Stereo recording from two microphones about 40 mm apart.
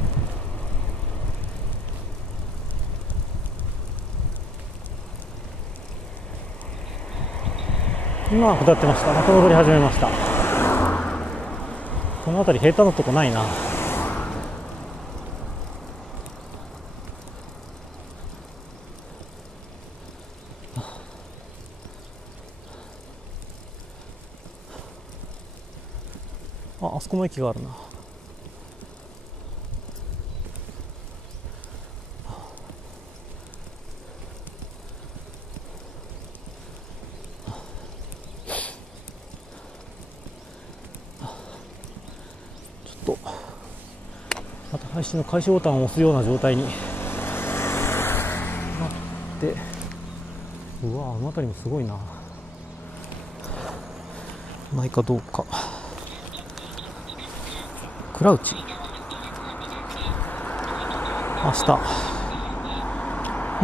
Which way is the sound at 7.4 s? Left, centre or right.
Centre.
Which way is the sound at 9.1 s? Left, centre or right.
Left.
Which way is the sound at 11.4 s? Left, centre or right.
Left.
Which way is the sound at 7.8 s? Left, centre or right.
Left.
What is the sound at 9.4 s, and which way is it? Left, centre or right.
Vehicle, left.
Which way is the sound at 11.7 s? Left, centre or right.
Left.